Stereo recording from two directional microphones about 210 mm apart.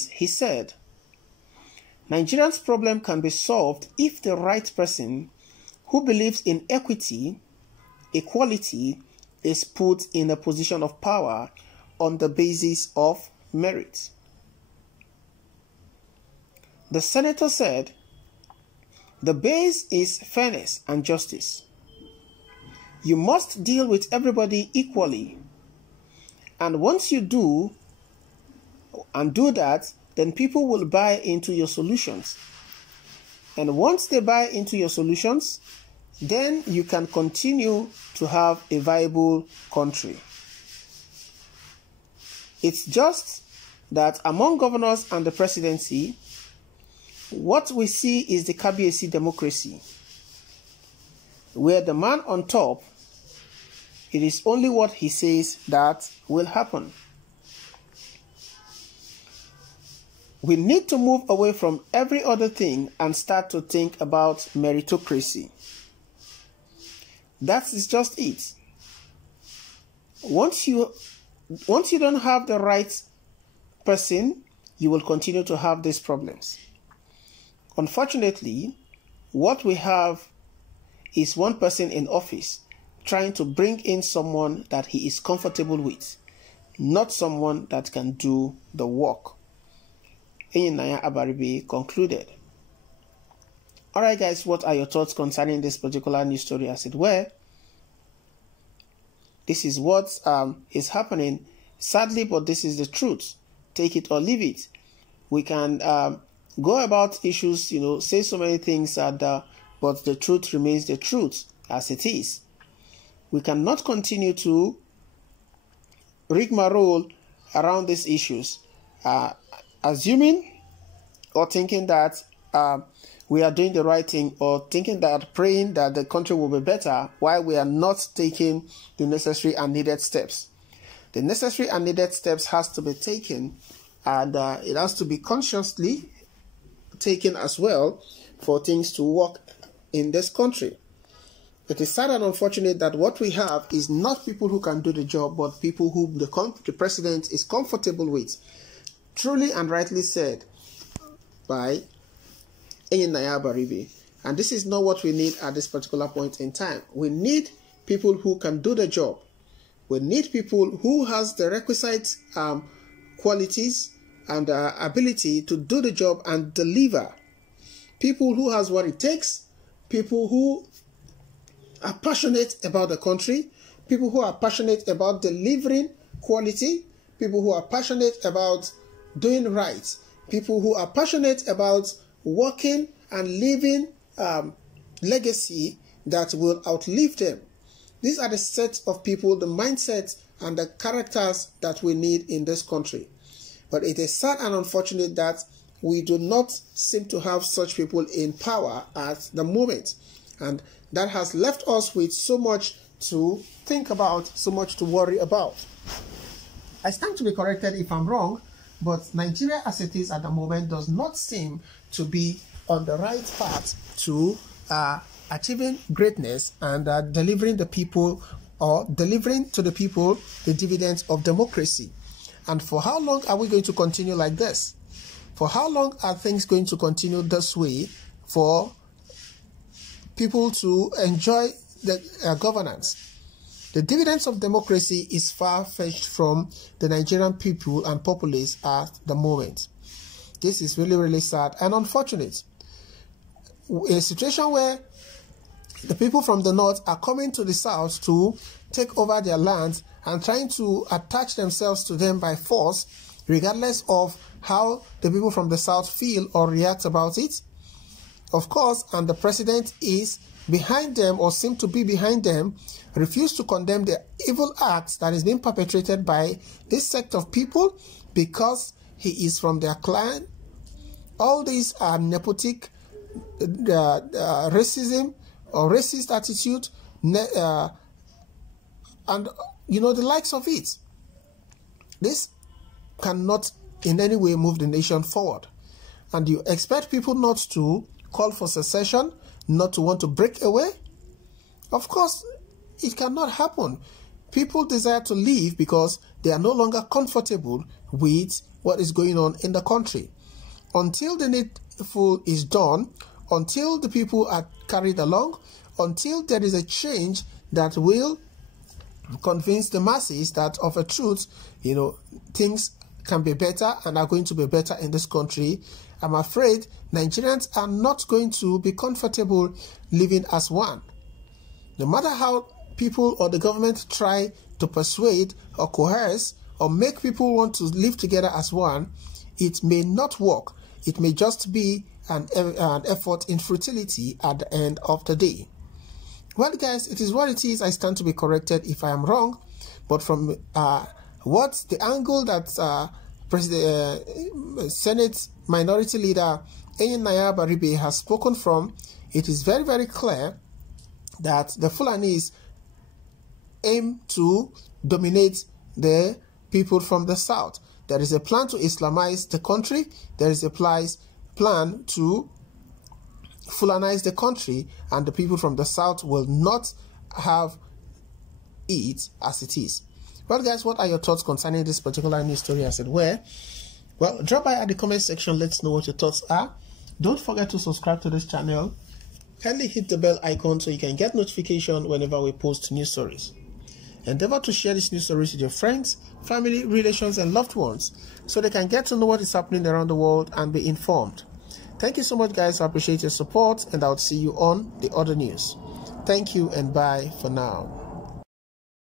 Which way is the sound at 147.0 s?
20° right (ahead or behind).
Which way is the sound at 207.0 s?
10° right (ahead or behind).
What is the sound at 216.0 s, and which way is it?
Speech, 20° left (ahead or behind).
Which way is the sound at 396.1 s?
80° left.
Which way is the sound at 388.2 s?
15° left (ahead or behind).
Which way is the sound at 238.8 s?
40° left (ahead or behind).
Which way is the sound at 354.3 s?
20° left (ahead or behind).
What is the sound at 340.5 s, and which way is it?
Speech, 25° left (ahead or behind).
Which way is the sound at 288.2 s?
15° left (ahead or behind).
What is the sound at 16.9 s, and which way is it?
Speech, 15° left (ahead or behind).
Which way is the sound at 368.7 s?
20° left (ahead or behind).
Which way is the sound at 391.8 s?
65° left (ahead or behind).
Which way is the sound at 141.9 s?
5° left (ahead or behind).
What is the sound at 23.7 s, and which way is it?
Speech, 10° left (ahead or behind).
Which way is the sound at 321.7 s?
20° left (ahead or behind).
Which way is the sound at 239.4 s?
20° left (ahead or behind).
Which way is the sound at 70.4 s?
10° left (ahead or behind).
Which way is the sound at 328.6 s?
20° left (ahead or behind).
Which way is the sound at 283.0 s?
20° left (ahead or behind).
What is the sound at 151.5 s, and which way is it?
Speech, 5° left (ahead or behind).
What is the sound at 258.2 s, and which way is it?
A woman's voice, 20° left (ahead or behind).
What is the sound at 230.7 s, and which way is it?
Speech, 15° left (ahead or behind).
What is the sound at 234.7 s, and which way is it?
Speech, 40° left (ahead or behind).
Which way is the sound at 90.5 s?
15° left (ahead or behind).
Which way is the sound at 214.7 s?
Centre (ahead or behind).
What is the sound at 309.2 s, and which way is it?
Speech, 15° left (ahead or behind).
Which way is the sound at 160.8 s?
15° right (ahead or behind).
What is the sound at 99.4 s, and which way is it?
Speech, 15° left (ahead or behind).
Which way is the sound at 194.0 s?
Centre (ahead or behind).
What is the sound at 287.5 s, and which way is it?
Speech, 35° left (ahead or behind).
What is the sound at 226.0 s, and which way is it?
Speech, 15° left (ahead or behind).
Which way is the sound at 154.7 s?
Centre (ahead or behind).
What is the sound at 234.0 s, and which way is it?
Speech, 20° left (ahead or behind).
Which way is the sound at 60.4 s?
10° left (ahead or behind).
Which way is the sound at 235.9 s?
20° left (ahead or behind).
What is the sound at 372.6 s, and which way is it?
Speech, 35° left (ahead or behind).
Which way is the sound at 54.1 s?
15° left (ahead or behind).